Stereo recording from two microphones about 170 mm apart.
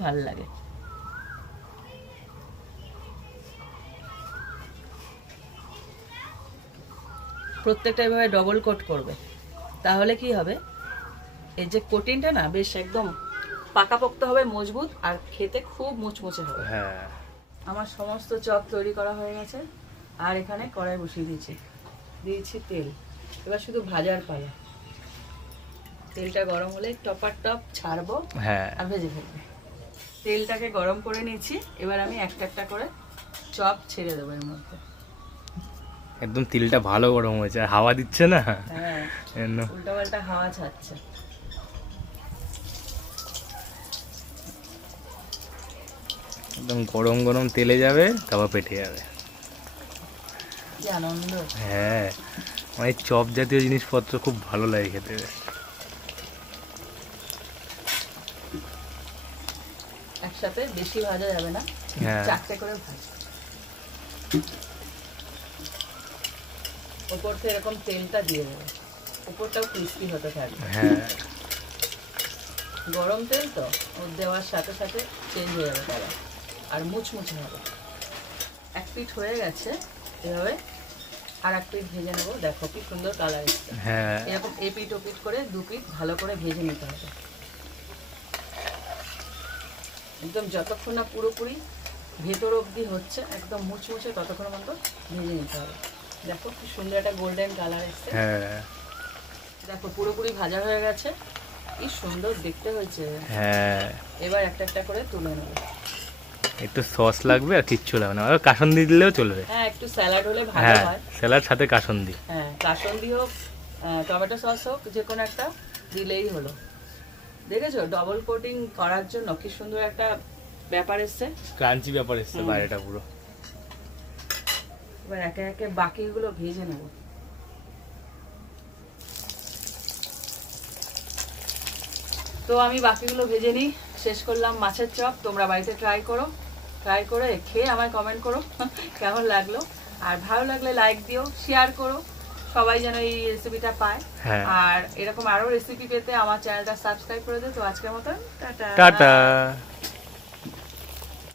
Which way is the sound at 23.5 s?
35° right (ahead or behind).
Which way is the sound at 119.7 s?
35° right (ahead or behind).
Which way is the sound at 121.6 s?
25° left (ahead or behind).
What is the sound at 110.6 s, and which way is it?
Speech, 5° left (ahead or behind).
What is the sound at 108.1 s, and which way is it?
Speech, 5° left (ahead or behind).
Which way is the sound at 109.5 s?
35° right (ahead or behind).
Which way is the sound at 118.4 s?
20° right (ahead or behind).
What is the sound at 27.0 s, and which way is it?
Speech, 50° right (ahead or behind).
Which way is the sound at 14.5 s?
25° right (ahead or behind).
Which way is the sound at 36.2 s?
20° left (ahead or behind).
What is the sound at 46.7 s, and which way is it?
Speech, 15° left (ahead or behind).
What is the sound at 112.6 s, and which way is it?
Speech, 40° right (ahead or behind).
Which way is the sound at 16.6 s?
15° left (ahead or behind).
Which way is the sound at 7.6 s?
85° right.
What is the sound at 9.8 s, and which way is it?
Speech, 70° right (ahead or behind).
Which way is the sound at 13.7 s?
15° right (ahead or behind).